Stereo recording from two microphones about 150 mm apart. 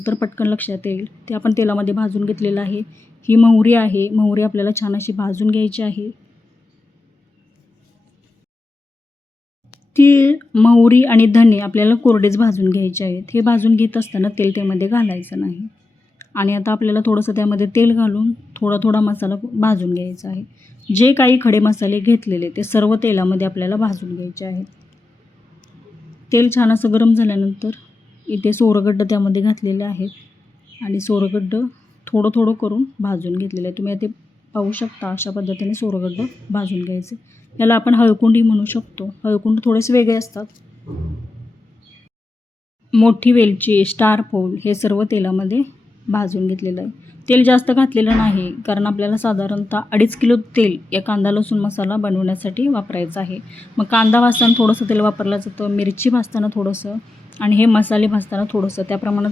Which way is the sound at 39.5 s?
15° left (ahead or behind).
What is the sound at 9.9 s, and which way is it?
Speech, 15° left (ahead or behind).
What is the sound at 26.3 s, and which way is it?
A woman's voice, 20° left (ahead or behind).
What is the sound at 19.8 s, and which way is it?
A woman's voice, 20° left (ahead or behind).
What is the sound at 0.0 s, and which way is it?
Speech, 15° left (ahead or behind).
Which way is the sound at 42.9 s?
5° left (ahead or behind).